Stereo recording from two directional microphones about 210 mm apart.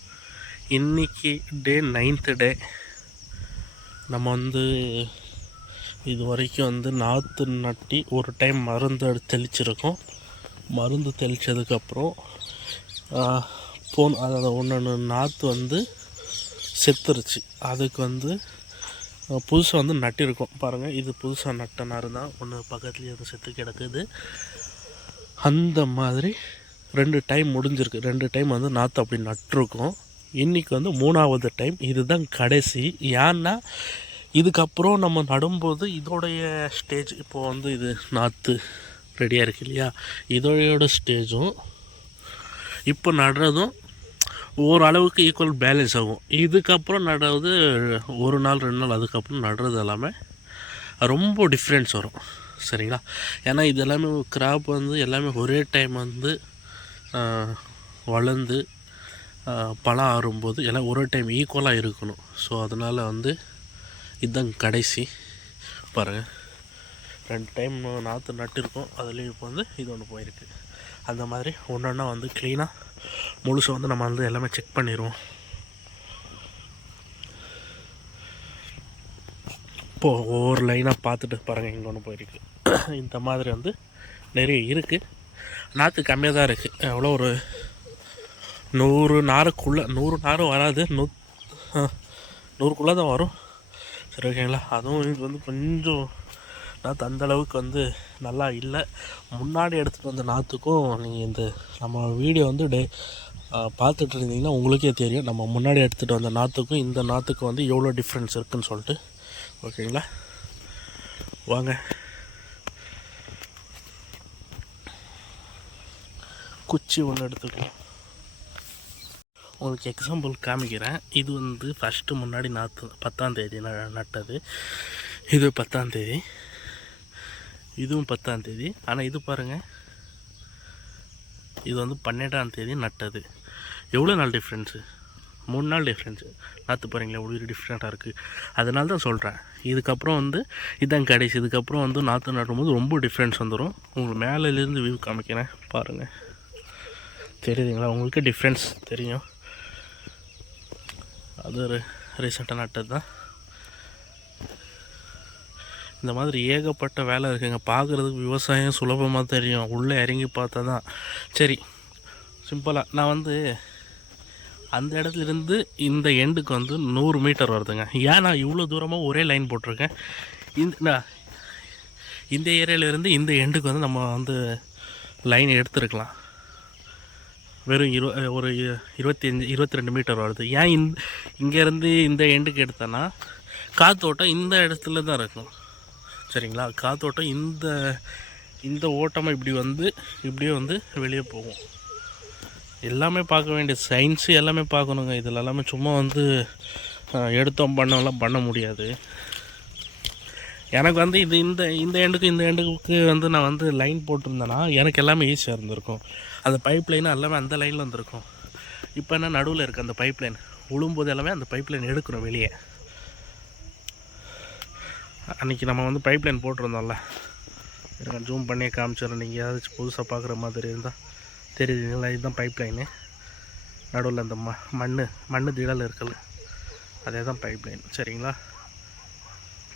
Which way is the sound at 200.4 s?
10° right (ahead or behind).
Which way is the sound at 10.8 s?
40° right (ahead or behind).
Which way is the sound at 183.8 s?
10° right (ahead or behind).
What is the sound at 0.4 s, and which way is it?
Speech, 10° right (ahead or behind).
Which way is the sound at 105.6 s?
15° right (ahead or behind).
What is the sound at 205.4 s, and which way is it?
Speech, 30° right (ahead or behind).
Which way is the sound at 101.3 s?
25° right (ahead or behind).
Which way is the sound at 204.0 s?
35° right (ahead or behind).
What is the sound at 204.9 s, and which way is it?
Speech, 15° right (ahead or behind).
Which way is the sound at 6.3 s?
20° right (ahead or behind).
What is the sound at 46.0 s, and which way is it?
Speech, 20° right (ahead or behind).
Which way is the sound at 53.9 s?
15° left (ahead or behind).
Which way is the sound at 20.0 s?
15° right (ahead or behind).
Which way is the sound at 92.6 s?
5° right (ahead or behind).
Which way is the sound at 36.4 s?
30° left (ahead or behind).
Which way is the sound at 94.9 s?
10° right (ahead or behind).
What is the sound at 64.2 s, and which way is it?
Speech, 25° left (ahead or behind).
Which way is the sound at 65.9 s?
5° right (ahead or behind).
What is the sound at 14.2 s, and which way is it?
Speech, 25° right (ahead or behind).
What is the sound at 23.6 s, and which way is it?
Speech, 55° left (ahead or behind).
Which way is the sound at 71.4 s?
5° right (ahead or behind).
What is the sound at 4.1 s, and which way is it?
Speech, 15° right (ahead or behind).